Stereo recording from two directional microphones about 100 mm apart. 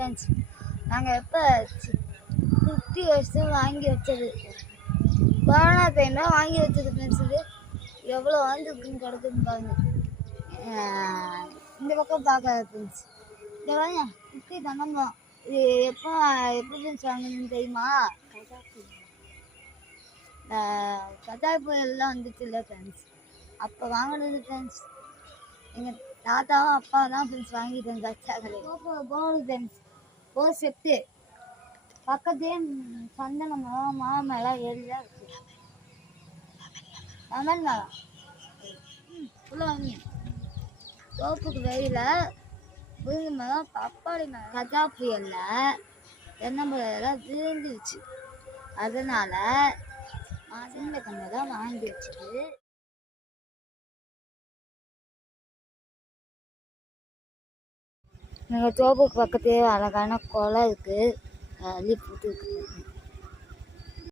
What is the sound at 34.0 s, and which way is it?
Speech, 30° left (ahead or behind).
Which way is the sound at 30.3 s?
30° left (ahead or behind).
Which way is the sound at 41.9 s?
10° left (ahead or behind).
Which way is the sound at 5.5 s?
15° left (ahead or behind).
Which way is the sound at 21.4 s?
25° left (ahead or behind).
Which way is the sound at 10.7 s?
20° left (ahead or behind).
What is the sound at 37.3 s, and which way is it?
Speech, 30° left (ahead or behind).